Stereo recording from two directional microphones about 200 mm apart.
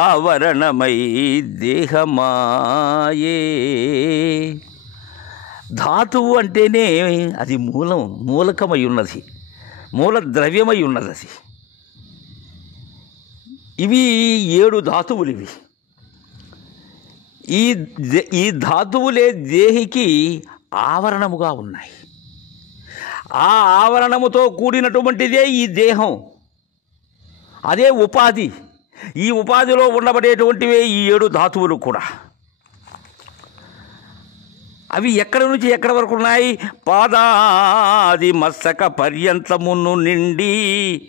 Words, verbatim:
ఆవరణమై దేహమాయే. ధాతువు అంటేనే అది మూలం, మూలకమై ఉన్నది, మూల ద్రవ్యమై ఉన్నది అది. ఇవి ఏడు ధాతువులు. ఇవి ఈ ఈ ధాతువులే దేహికి ఆవరణముగా ఉన్నాయి. ఆ ఆవరణముతో కూడినటువంటిదే ఈ దేహం, అదే ఉపాధి. ఈ ఉపాధిలో ఉండబడేటువంటివే ఈ ఏడు ధాతువులు కూడా. అవి ఎక్కడి నుంచి ఎక్కడి వరకు ఉన్నాయి? పాదాది మస్తక పర్యంతమును నిండి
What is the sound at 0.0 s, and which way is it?
A man's voice, 45° left (ahead or behind).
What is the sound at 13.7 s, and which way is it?
A man's voice, 45° left (ahead or behind).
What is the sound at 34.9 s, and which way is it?
A man's voice, 50° left (ahead or behind).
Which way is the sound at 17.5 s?
45° left (ahead or behind).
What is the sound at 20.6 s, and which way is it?
A man's voice, 40° left (ahead or behind).